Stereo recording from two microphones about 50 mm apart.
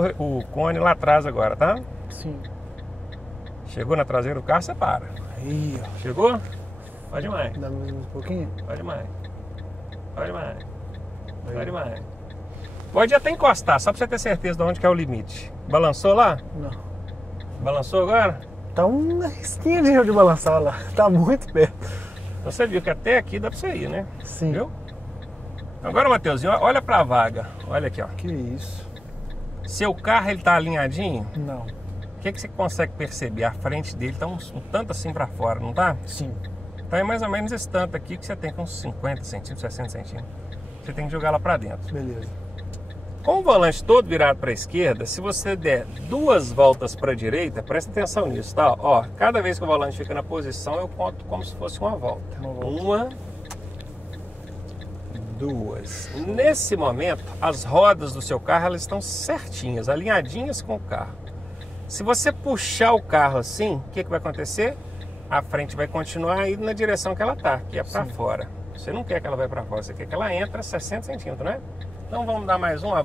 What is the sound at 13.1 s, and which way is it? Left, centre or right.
Speech, centre.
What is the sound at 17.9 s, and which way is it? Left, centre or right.
Speech, right.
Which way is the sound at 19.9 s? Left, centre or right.
Right.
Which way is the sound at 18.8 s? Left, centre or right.
Right.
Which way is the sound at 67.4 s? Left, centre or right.
Right.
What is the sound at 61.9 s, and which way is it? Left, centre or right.
Speech, centre.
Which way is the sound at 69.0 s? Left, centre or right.
Centre.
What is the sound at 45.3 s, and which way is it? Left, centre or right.
Speech, centre.